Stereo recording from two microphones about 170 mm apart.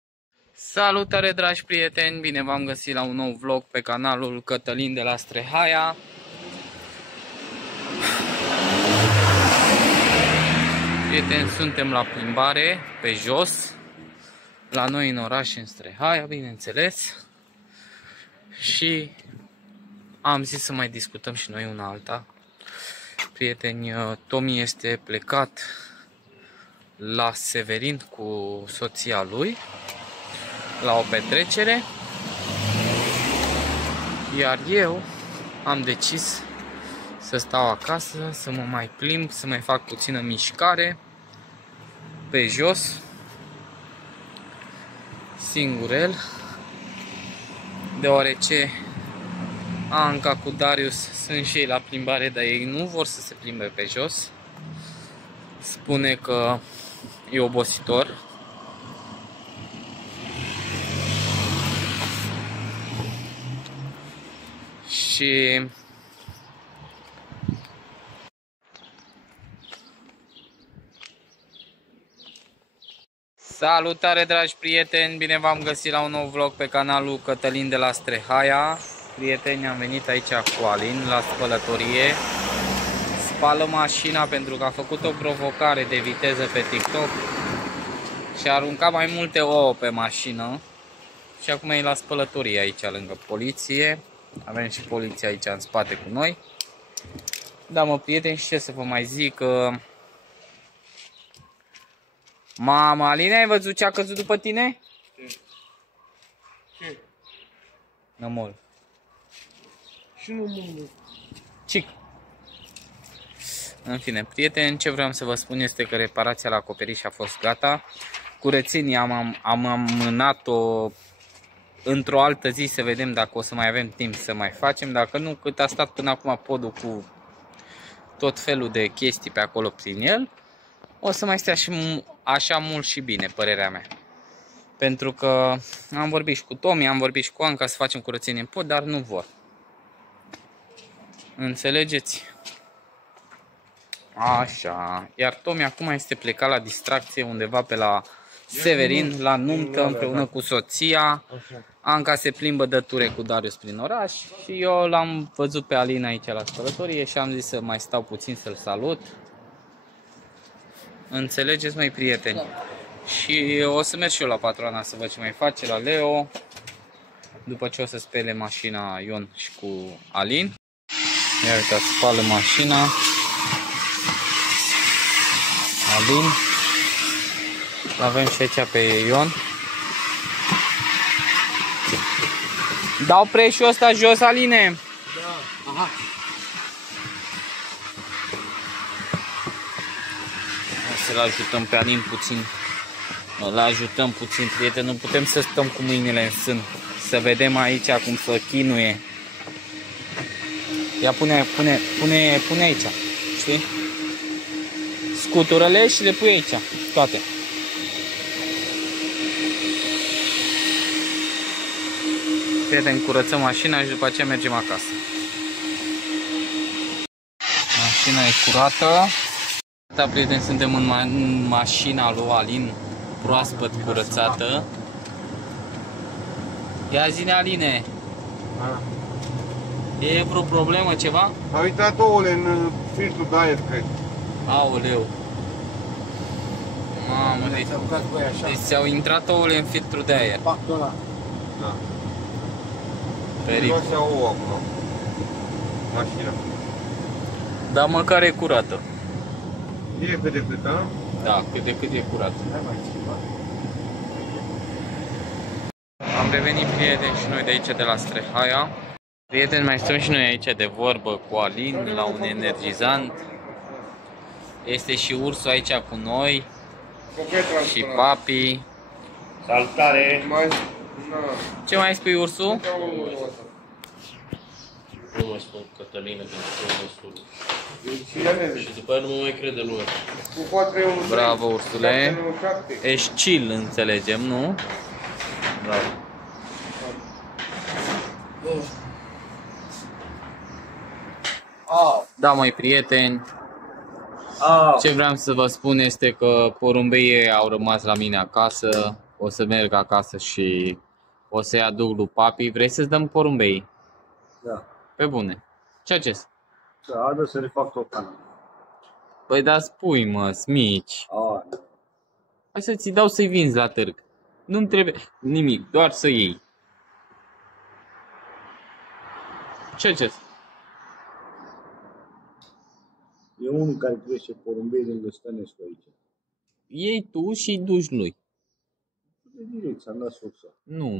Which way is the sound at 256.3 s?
15° right (ahead or behind).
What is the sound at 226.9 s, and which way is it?
Speech, 50° right (ahead or behind).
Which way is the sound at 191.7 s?
20° right (ahead or behind).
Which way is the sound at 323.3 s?
5° right (ahead or behind).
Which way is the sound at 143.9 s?
15° right (ahead or behind).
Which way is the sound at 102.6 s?
15° right (ahead or behind).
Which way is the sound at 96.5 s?
50° right (ahead or behind).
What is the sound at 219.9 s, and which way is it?
Speech, 25° right (ahead or behind).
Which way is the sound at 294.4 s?
10° right (ahead or behind).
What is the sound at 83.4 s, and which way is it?
Speech, 10° left (ahead or behind).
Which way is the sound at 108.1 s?
20° right (ahead or behind).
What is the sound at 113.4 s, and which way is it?
Speech, centre (ahead or behind).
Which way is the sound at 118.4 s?
15° right (ahead or behind).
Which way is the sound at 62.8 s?
45° right (ahead or behind).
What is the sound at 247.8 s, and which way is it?
Speech, 20° right (ahead or behind).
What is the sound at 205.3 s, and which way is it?
Speech, 25° right (ahead or behind).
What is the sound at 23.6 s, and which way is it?
Speech, 20° right (ahead or behind).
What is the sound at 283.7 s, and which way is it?
Speech, centre (ahead or behind).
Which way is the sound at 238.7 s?
80° right.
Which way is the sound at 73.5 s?
Centre (ahead or behind).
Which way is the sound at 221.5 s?
50° right (ahead or behind).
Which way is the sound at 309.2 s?
30° right (ahead or behind).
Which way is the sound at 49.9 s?
15° right (ahead or behind).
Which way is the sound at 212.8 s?
15° right (ahead or behind).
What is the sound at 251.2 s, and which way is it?
Speech, 45° right (ahead or behind).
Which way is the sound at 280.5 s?
20° right (ahead or behind).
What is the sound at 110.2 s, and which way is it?
Speech, 80° right.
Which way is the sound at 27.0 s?
15° right (ahead or behind).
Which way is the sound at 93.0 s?
15° right (ahead or behind).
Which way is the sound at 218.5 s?
5° right (ahead or behind).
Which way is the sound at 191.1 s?
Centre (ahead or behind).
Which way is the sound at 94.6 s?
20° right (ahead or behind).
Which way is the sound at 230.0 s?
50° right (ahead or behind).